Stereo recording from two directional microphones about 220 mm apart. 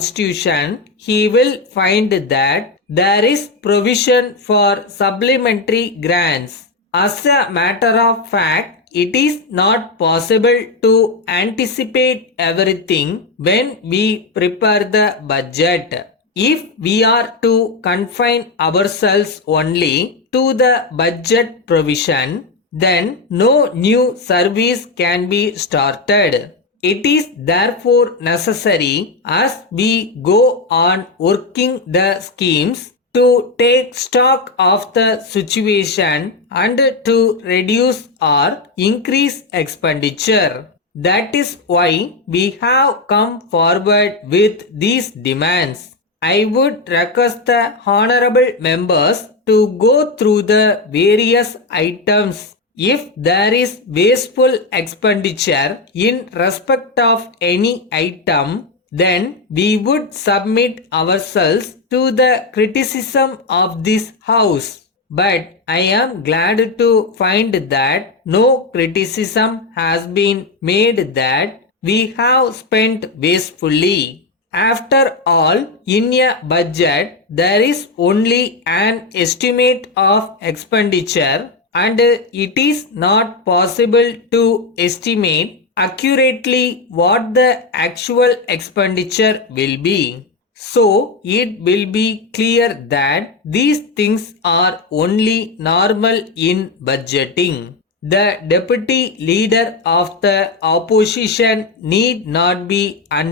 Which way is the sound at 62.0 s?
50° left (ahead or behind).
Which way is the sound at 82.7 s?
50° left (ahead or behind).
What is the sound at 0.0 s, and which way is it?
Speech, 50° left (ahead or behind).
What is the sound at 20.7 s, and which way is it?
Speech, 50° left (ahead or behind).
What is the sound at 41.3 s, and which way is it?
Speech, 50° left (ahead or behind).